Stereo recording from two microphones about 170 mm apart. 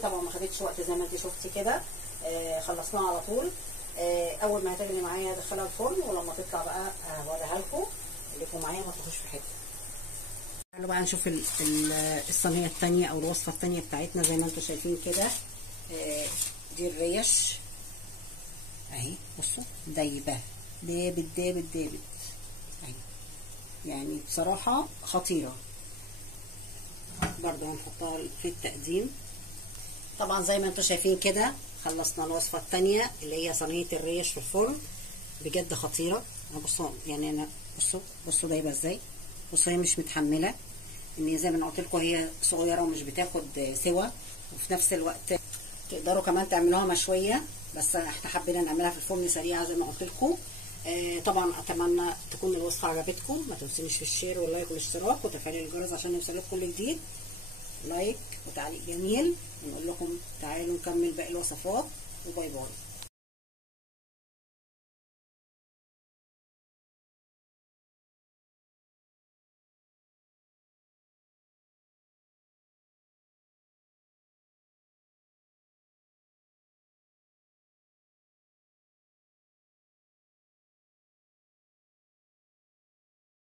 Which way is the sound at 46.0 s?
55° left (ahead or behind).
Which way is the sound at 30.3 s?
50° left (ahead or behind).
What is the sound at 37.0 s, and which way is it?
Speech, 50° left (ahead or behind).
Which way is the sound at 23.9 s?
65° left (ahead or behind).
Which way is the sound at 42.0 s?
65° left (ahead or behind).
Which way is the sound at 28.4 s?
55° left (ahead or behind).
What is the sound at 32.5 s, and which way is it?
Speech, 60° left (ahead or behind).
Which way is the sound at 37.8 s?
65° left (ahead or behind).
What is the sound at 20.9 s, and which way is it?
Speech, 65° left (ahead or behind).